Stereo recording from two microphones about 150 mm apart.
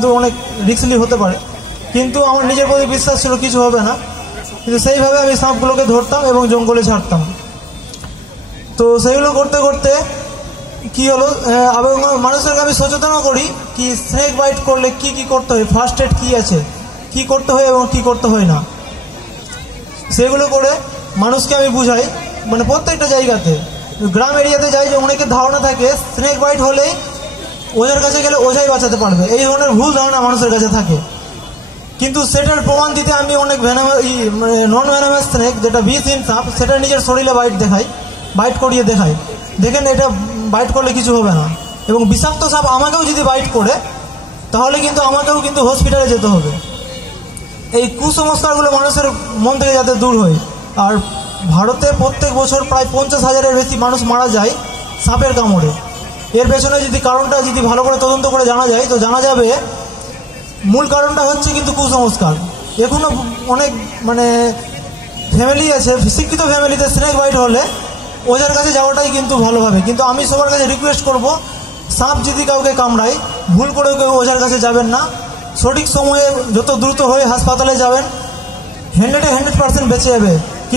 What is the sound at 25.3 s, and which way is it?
A man's voice, 20° left (ahead or behind).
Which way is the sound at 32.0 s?
25° left (ahead or behind).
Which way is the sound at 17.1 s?
20° left (ahead or behind).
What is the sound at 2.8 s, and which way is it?
A man's voice, 20° left (ahead or behind).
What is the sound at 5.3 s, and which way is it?
A man's voice, 20° left (ahead or behind).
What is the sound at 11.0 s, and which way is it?
A man's voice, 20° left (ahead or behind).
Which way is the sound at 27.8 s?
25° left (ahead or behind).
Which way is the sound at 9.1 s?
20° left (ahead or behind).